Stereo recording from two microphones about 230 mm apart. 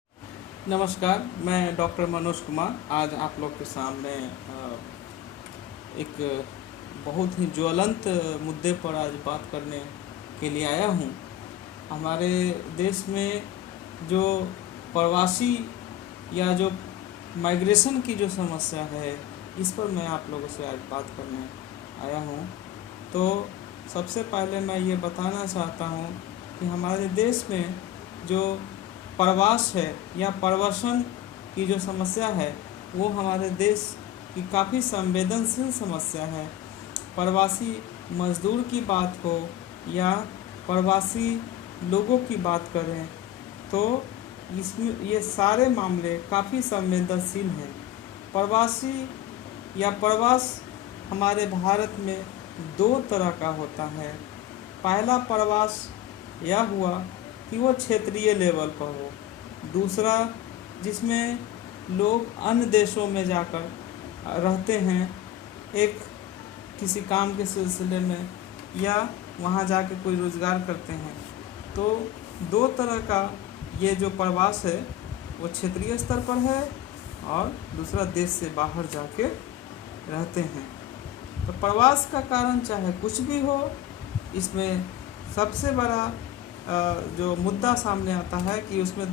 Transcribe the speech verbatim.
नमस्कार, मैं डॉक्टर मनोज कुमार आज आप लोग के सामने एक बहुत ही ज्वलंत मुद्दे पर आज बात करने के लिए आया हूँ। हमारे देश में जो प्रवासी या जो माइग्रेशन की जो समस्या है, इस पर मैं आप लोगों से आज बात करने आया हूँ। तो सबसे पहले मैं ये बताना चाहता हूँ कि हमारे देश में जो प्रवास है या प्रवासन की जो समस्या है, वो हमारे देश की काफ़ी संवेदनशील समस्या है। प्रवासी मजदूर की बात हो या प्रवासी लोगों की बात करें तो इसमें ये सारे मामले काफ़ी संवेदनशील हैं। प्रवासी या प्रवास हमारे भारत में दो तरह का होता है। पहला प्रवास यह हुआ कि वो क्षेत्रीय लेवल पर हो, दूसरा जिसमें लोग अन्य देशों में जाकर रहते हैं, एक किसी काम के सिलसिले में या वहाँ जाकर कोई रोज़गार करते हैं। तो दो तरह का ये जो प्रवास है वो क्षेत्रीय स्तर पर है और दूसरा देश से बाहर जाके रहते हैं। तो प्रवास का कारण चाहे कुछ भी हो, इसमें सबसे बड़ा जो मुद्दा सामने आता है कि उसमें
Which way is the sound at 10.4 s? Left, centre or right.
Centre.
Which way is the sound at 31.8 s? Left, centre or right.
Centre.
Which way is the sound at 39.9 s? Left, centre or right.
Centre.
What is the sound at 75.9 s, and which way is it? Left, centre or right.
Speech, centre.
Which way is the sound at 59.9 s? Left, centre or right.
Centre.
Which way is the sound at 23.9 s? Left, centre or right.
Centre.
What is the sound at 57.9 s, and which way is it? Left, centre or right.
A woman's voice, centre.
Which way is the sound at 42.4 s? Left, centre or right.
Centre.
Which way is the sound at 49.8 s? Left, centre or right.
Centre.